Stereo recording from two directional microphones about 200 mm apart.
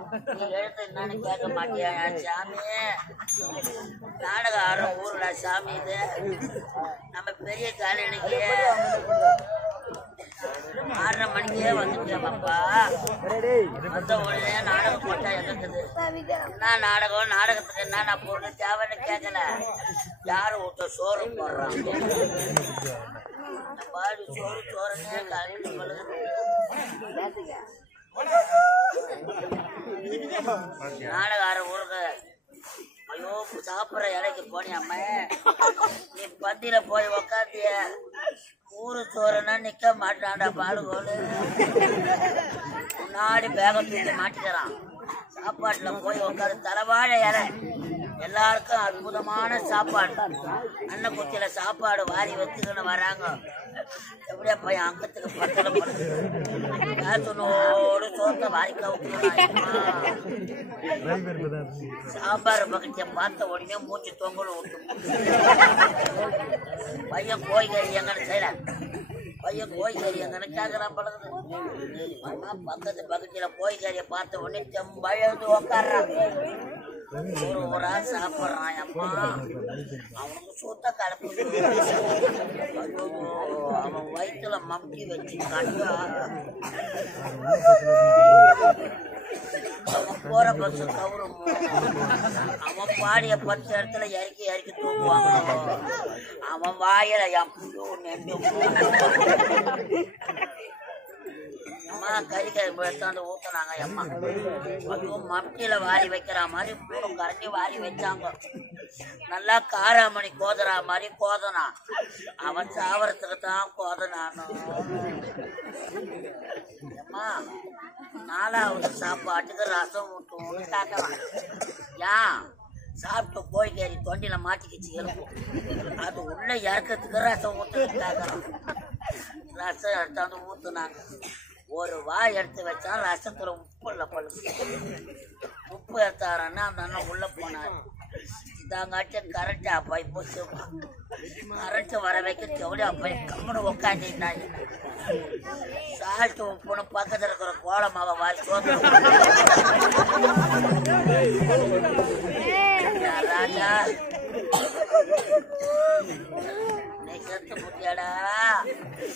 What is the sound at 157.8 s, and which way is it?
A woman's voice, 5° left (ahead or behind).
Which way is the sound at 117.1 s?
5° left (ahead or behind).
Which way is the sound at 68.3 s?
5° left (ahead or behind).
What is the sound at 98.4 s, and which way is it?
Speech, 50° left (ahead or behind).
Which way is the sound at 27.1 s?
25° left (ahead or behind).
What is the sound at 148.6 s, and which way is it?
Speech, 50° left (ahead or behind).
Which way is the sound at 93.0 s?
5° left (ahead or behind).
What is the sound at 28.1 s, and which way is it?
Speech, 35° left (ahead or behind).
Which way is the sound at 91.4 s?
40° left (ahead or behind).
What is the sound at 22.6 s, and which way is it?
Speech, 50° right (ahead or behind).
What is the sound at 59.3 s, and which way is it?
Speech, 35° left (ahead or behind).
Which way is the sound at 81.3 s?
35° left (ahead or behind).